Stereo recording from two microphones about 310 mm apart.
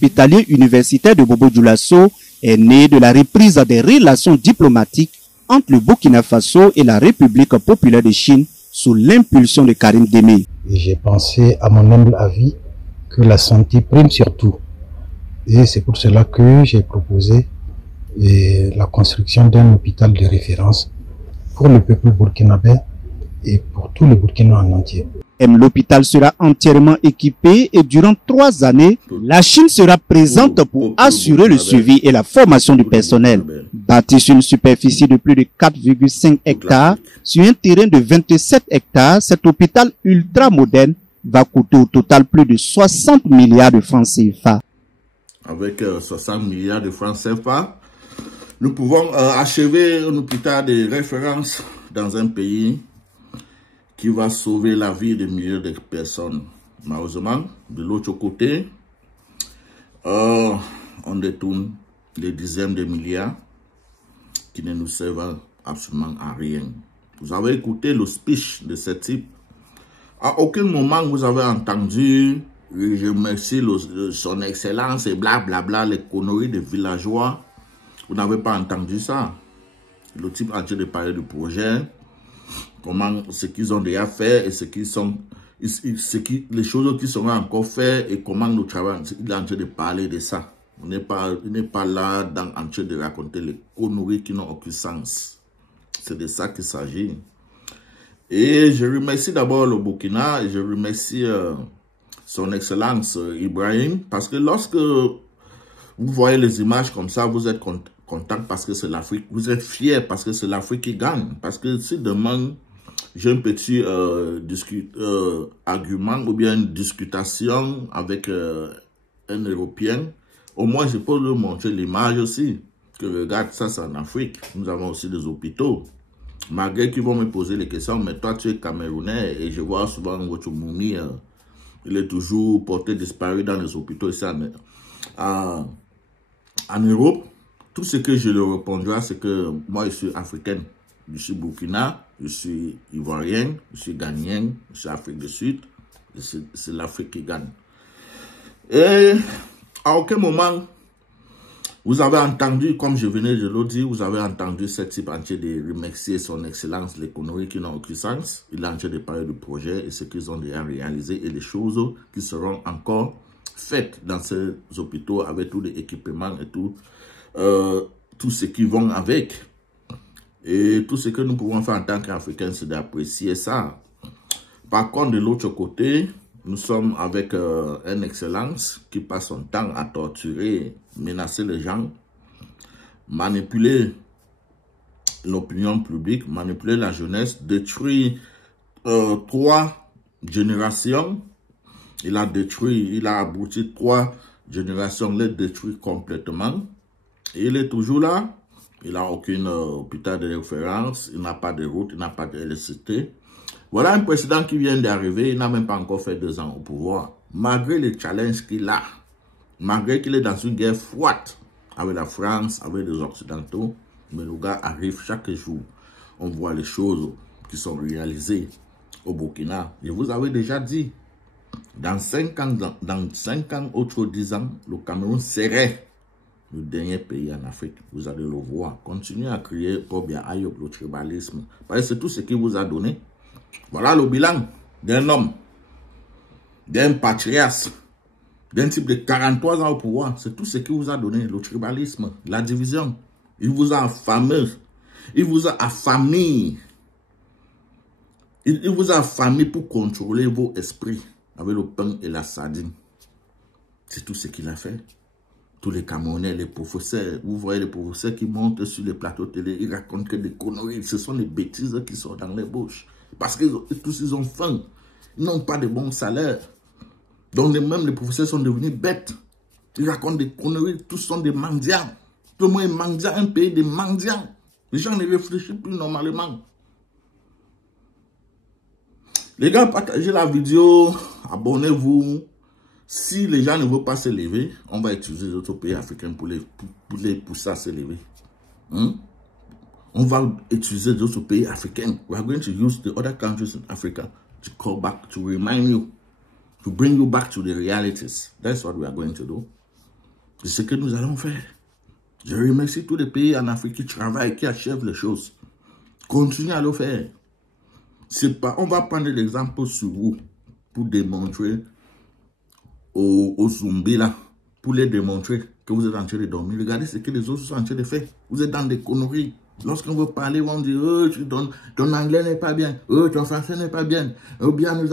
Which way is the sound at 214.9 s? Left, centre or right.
Centre.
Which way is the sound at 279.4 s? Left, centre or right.
Centre.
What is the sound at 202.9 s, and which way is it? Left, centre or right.
Speech, centre.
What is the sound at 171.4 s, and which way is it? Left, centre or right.
Speech, right.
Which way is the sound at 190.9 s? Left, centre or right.
Centre.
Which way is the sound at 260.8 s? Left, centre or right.
Right.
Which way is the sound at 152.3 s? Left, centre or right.
Centre.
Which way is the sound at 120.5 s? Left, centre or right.
Centre.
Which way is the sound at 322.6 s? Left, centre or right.
Right.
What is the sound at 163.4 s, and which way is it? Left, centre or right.
Speech, centre.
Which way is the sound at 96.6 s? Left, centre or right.
Centre.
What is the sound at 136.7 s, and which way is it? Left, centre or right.
Speech, centre.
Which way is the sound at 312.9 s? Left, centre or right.
Centre.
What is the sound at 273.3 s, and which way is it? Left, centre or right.
Speech, centre.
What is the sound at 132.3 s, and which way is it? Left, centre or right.
Speech, right.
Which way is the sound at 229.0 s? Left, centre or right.
Centre.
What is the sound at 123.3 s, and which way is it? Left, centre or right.
Speech, right.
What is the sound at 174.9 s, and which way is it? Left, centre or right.
Speech, centre.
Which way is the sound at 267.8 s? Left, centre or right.
Right.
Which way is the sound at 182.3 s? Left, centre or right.
Centre.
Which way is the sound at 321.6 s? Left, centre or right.
Centre.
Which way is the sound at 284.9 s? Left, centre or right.
Centre.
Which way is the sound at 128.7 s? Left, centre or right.
Centre.